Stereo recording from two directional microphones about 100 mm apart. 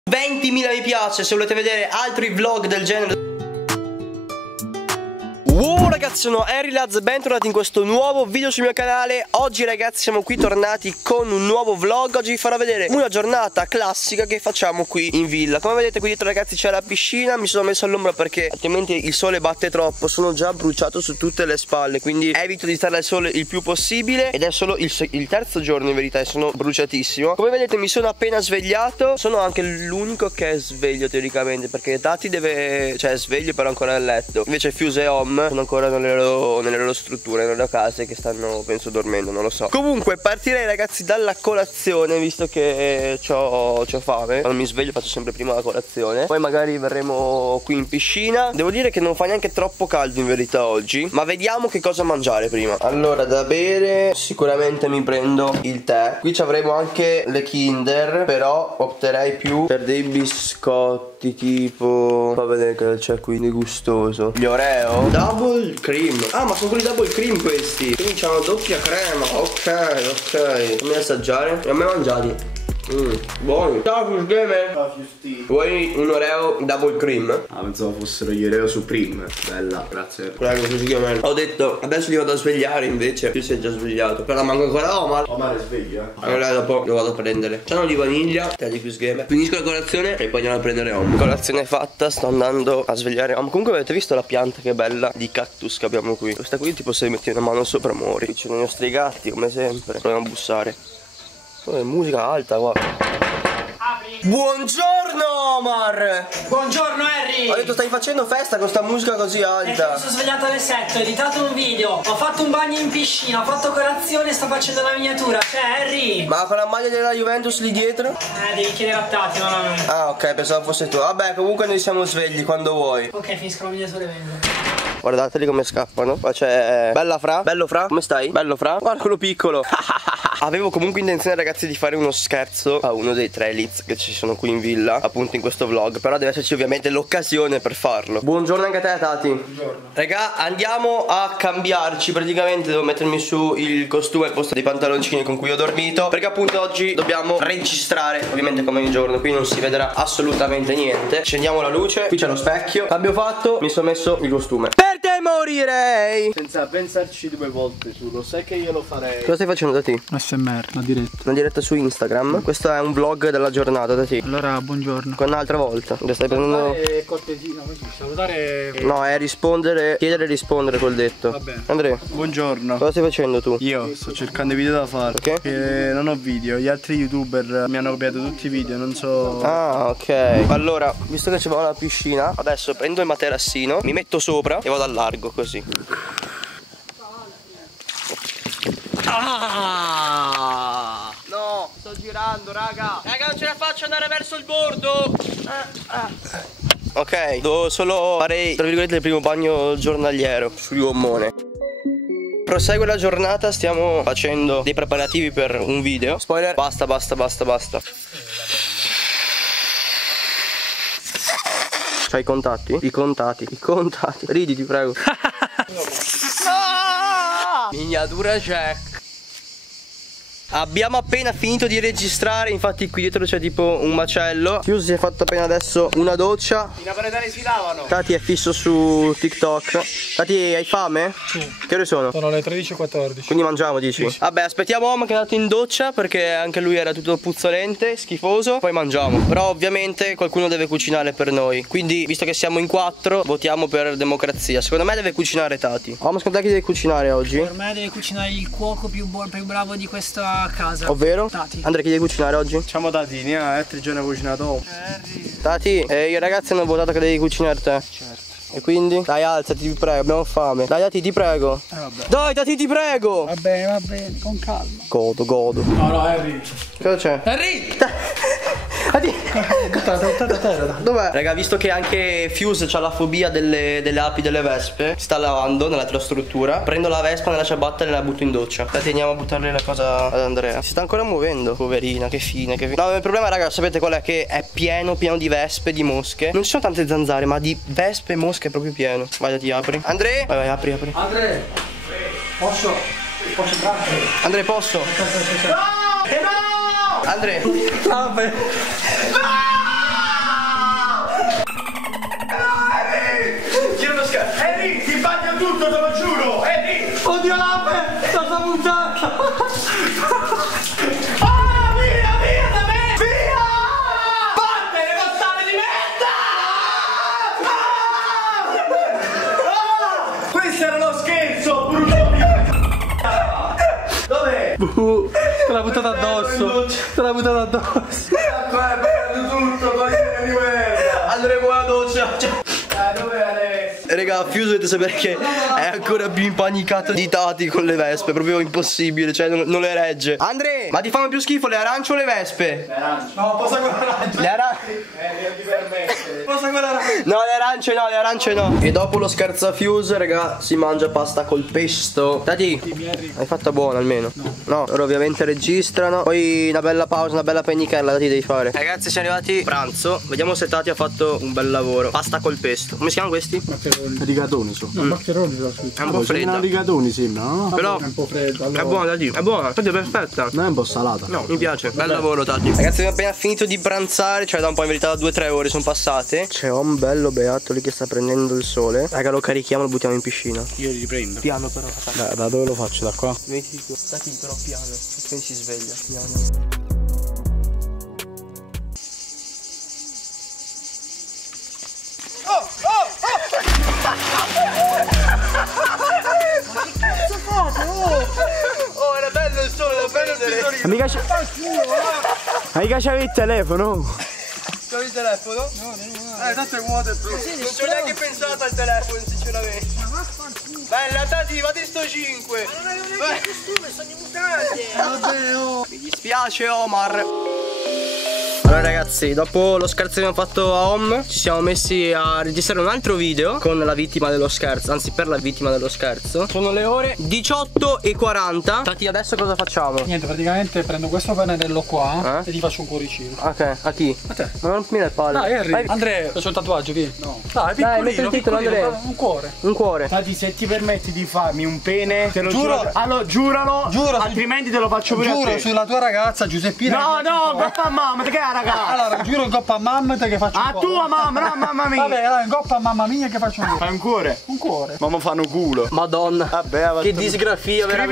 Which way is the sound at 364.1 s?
40° right (ahead or behind).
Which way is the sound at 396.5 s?
Centre (ahead or behind).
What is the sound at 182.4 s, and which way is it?
Speech, centre (ahead or behind).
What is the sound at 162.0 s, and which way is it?
Speech, 25° right (ahead or behind).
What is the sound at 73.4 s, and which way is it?
A man's voice, 15° right (ahead or behind).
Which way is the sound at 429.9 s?
10° right (ahead or behind).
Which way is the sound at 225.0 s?
15° right (ahead or behind).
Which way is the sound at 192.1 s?
5° right (ahead or behind).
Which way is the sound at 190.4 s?
5° right (ahead or behind).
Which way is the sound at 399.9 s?
Centre (ahead or behind).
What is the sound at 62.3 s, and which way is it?
Speech, 30° right (ahead or behind).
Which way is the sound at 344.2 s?
20° right (ahead or behind).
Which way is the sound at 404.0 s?
5° left (ahead or behind).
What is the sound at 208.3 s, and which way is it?
Hiss, 10° right (ahead or behind).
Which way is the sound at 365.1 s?
55° right (ahead or behind).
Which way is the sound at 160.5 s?
50° left (ahead or behind).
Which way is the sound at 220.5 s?
Centre (ahead or behind).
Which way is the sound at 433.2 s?
10° right (ahead or behind).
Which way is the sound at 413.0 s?
5° left (ahead or behind).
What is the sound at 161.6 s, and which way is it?
Speech, 40° right (ahead or behind).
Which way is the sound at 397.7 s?
Centre (ahead or behind).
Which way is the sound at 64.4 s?
10° left (ahead or behind).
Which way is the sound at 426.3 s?
25° left (ahead or behind).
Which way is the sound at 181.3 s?
30° right (ahead or behind).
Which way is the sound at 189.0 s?
5° left (ahead or behind).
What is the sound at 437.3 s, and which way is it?
Speech, 5° right (ahead or behind).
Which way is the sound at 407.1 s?
5° left (ahead or behind).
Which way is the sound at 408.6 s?
40° left (ahead or behind).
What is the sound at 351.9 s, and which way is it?
Speech, centre (ahead or behind).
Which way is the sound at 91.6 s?
Centre (ahead or behind).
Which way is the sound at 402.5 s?
15° right (ahead or behind).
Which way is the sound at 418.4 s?
Centre (ahead or behind).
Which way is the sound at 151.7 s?
20° right (ahead or behind).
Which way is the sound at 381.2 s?
25° left (ahead or behind).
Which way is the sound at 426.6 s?
40° left (ahead or behind).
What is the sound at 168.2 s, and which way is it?
Speech, 10° left (ahead or behind).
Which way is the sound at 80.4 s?
5° right (ahead or behind).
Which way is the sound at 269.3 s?
10° right (ahead or behind).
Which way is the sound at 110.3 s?
5° right (ahead or behind).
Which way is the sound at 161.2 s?
25° right (ahead or behind).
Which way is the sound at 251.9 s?
Centre (ahead or behind).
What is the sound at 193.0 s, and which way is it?
A man's voice, 15° left (ahead or behind).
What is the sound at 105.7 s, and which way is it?
Speech, 40° right (ahead or behind).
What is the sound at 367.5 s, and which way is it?
Speech, centre (ahead or behind).